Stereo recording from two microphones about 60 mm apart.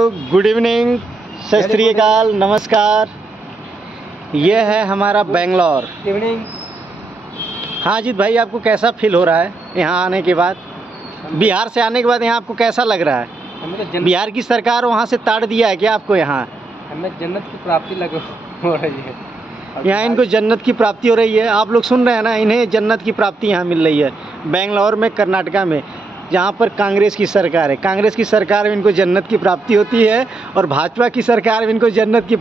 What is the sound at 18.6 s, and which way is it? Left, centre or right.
Speech, left.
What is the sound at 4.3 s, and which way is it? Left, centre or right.
Speech, centre.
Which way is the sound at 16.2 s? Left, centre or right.
Centre.